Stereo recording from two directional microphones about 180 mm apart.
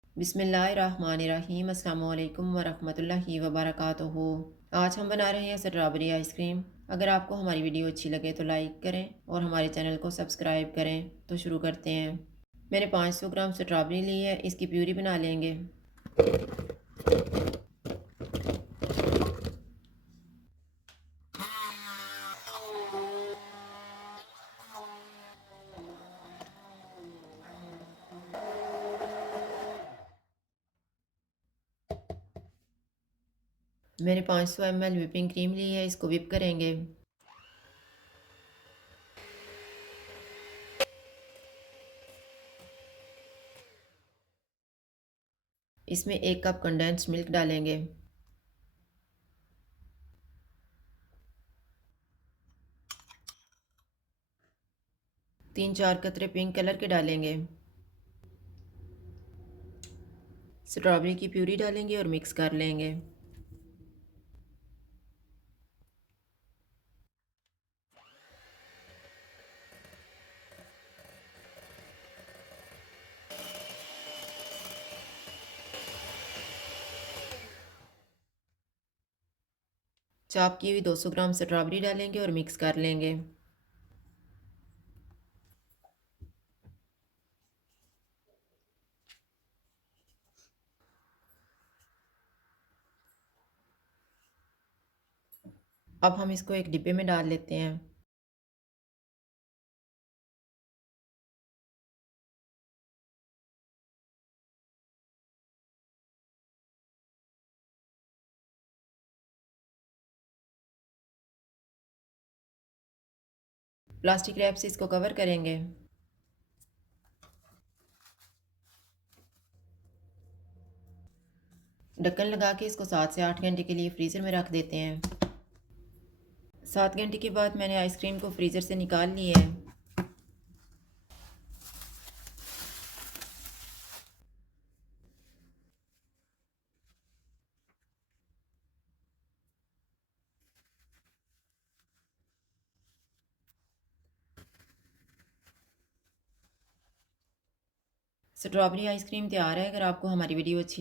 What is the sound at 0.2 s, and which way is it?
Speech, 40° right (ahead or behind).